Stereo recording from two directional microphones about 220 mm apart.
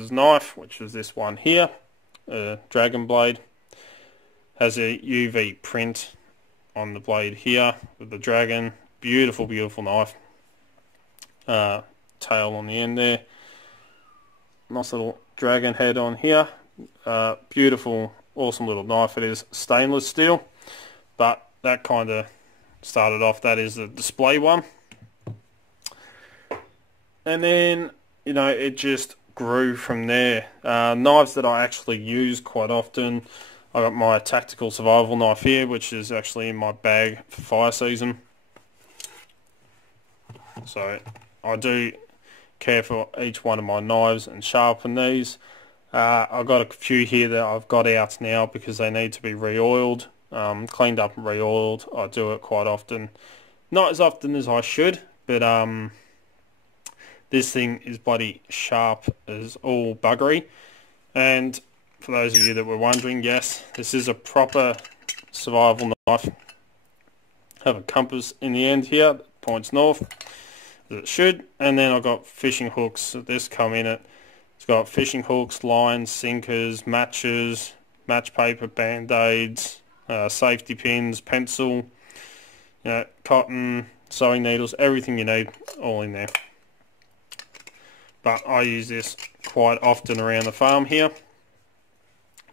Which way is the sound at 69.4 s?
35° left (ahead or behind).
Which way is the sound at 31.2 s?
15° left (ahead or behind).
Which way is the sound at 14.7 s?
20° left (ahead or behind).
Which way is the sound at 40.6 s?
30° left (ahead or behind).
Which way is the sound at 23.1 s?
30° left (ahead or behind).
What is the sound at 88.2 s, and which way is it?
Speech, 45° left (ahead or behind).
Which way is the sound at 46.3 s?
25° left (ahead or behind).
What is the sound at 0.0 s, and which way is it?
Speech, centre (ahead or behind).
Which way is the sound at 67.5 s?
30° left (ahead or behind).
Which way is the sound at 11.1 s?
30° left (ahead or behind).